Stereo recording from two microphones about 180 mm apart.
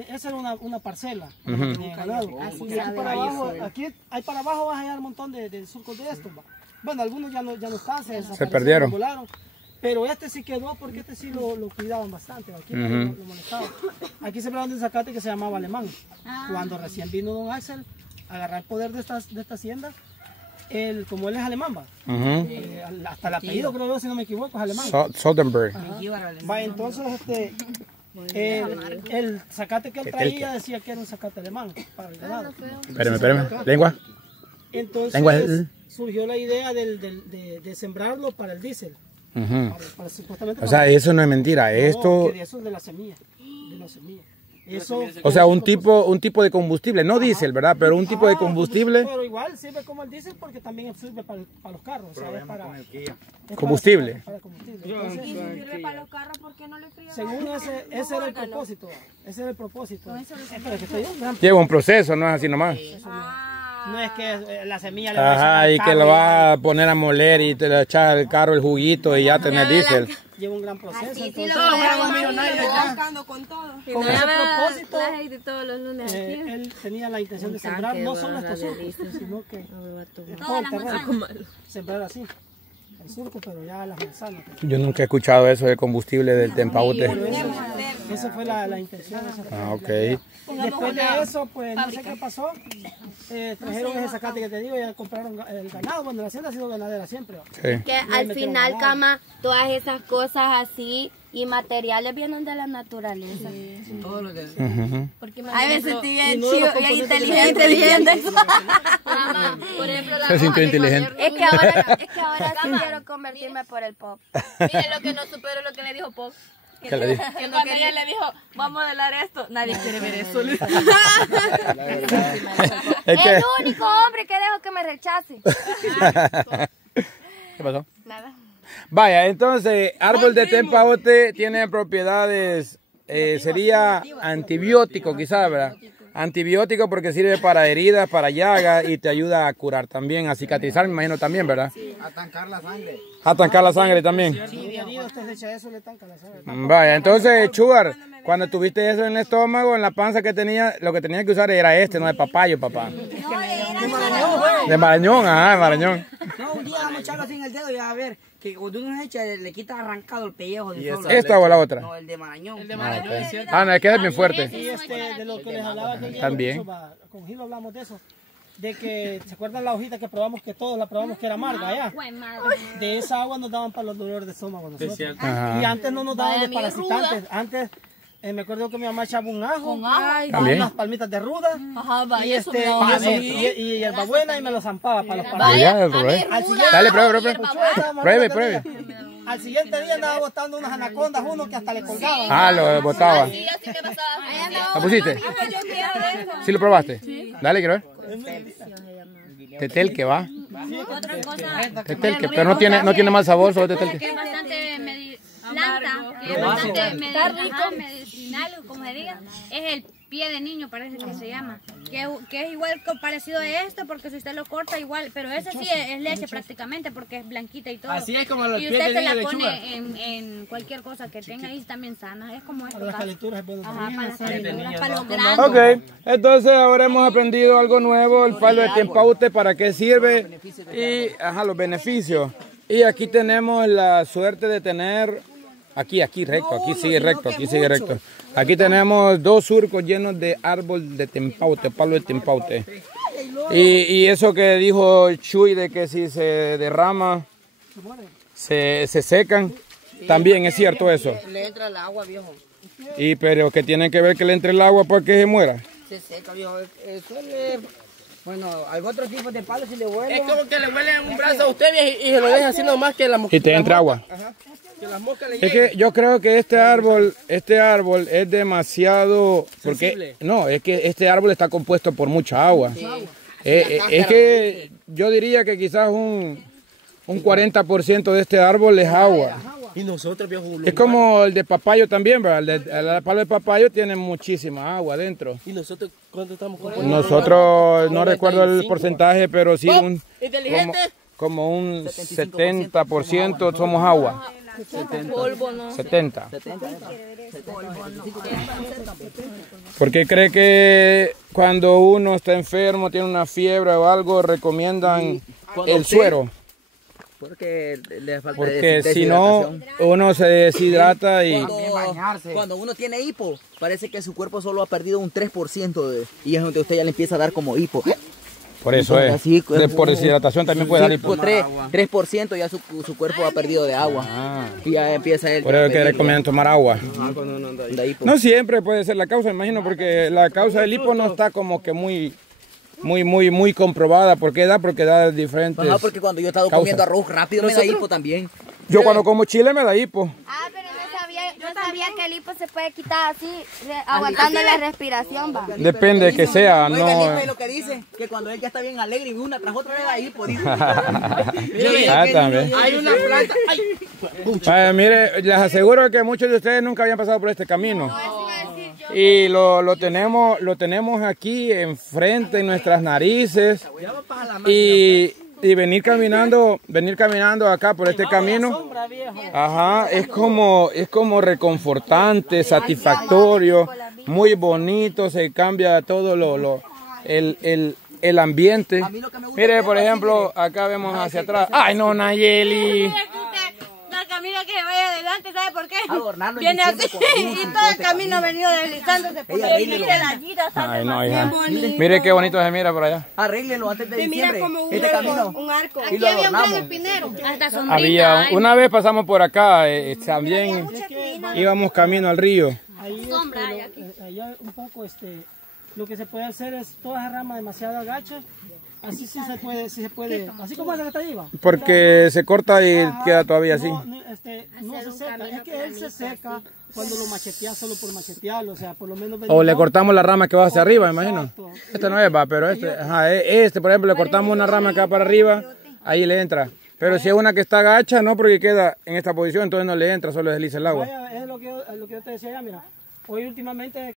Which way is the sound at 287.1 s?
10° right (ahead or behind).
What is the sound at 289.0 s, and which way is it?
Speech, 45° right (ahead or behind).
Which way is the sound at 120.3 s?
5° right (ahead or behind).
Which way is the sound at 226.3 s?
35° right (ahead or behind).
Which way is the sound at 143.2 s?
25° right (ahead or behind).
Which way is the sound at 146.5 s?
15° right (ahead or behind).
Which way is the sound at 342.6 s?
10° right (ahead or behind).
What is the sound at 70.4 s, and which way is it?
Speech, centre (ahead or behind).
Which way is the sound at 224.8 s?
20° left (ahead or behind).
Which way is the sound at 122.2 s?
20° right (ahead or behind).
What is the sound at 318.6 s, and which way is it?
Speech, 20° left (ahead or behind).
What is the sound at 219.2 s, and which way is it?
Speech, centre (ahead or behind).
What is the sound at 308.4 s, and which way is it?
Speech, 25° right (ahead or behind).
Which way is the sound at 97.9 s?
80° right.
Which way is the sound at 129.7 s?
35° right (ahead or behind).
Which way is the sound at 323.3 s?
25° left (ahead or behind).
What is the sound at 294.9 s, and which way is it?
Speech, centre (ahead or behind).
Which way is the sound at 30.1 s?
15° right (ahead or behind).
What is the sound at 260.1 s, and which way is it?
A man's voice, 75° right (ahead or behind).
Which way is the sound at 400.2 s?
30° right (ahead or behind).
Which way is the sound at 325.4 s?
40° right (ahead or behind).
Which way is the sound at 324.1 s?
30° left (ahead or behind).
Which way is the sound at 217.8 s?
20° right (ahead or behind).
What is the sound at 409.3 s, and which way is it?
Speech, 20° right (ahead or behind).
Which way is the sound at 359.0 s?
5° right (ahead or behind).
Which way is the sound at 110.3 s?
50° left (ahead or behind).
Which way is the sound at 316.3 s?
35° left (ahead or behind).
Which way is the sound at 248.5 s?
10° right (ahead or behind).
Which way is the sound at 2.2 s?
70° right (ahead or behind).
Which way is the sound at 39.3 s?
25° right (ahead or behind).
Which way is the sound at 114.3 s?
15° right (ahead or behind).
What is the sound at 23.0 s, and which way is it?
Speech, 10° right (ahead or behind).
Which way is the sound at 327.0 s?
50° left (ahead or behind).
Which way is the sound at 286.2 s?
30° right (ahead or behind).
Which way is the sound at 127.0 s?
10° left (ahead or behind).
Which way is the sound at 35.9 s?
90° right.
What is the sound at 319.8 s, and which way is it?
Speech, 30° left (ahead or behind).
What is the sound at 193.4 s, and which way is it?
Speech, 45° right (ahead or behind).